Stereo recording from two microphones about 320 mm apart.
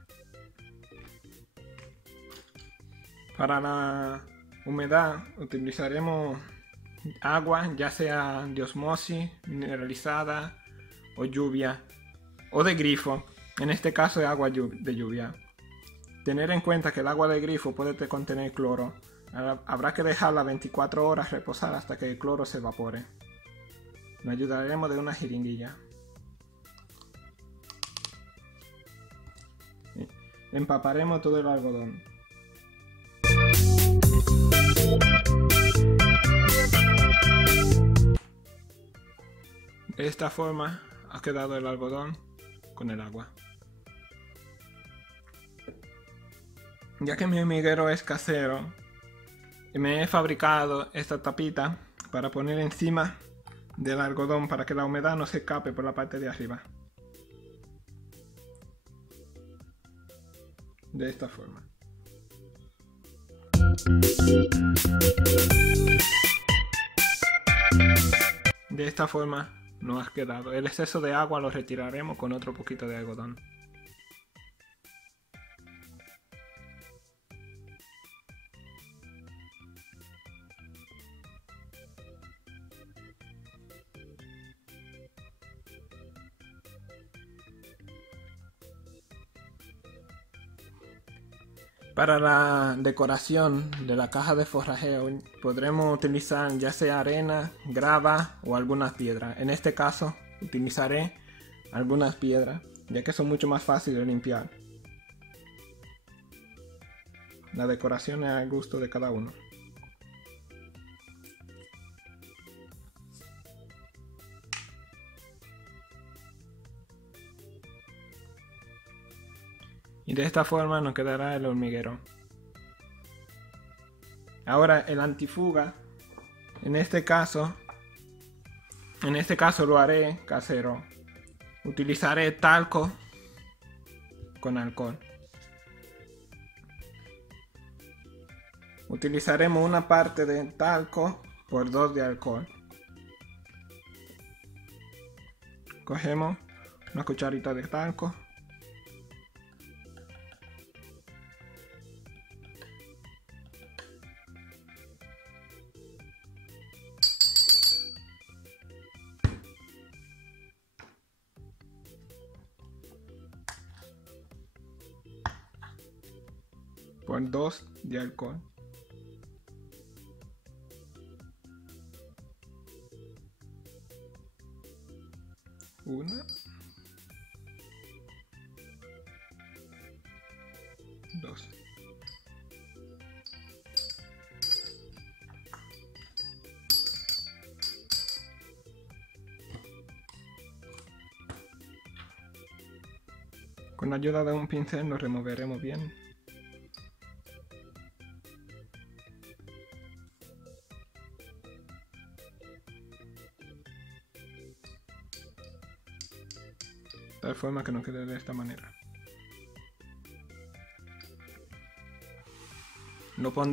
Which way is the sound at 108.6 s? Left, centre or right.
Right.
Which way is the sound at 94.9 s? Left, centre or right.
Centre.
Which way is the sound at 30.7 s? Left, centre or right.
Right.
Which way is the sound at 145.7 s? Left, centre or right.
Centre.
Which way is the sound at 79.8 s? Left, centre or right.
Centre.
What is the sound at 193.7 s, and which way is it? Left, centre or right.
Speech, centre.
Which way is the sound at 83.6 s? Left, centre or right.
Centre.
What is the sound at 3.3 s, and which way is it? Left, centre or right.
Speech, centre.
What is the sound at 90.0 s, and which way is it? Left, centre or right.
Music, centre.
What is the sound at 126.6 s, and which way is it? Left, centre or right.
Speech, centre.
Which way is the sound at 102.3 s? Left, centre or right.
Right.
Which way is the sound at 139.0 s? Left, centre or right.
Centre.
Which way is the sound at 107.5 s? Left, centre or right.
Centre.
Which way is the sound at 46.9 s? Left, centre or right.
Centre.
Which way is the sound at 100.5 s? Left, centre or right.
Centre.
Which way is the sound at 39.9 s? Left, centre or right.
Centre.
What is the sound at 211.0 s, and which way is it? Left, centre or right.
Music, centre.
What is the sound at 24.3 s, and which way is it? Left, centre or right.
Speech, centre.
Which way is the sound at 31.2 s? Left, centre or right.
Right.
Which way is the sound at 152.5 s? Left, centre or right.
Centre.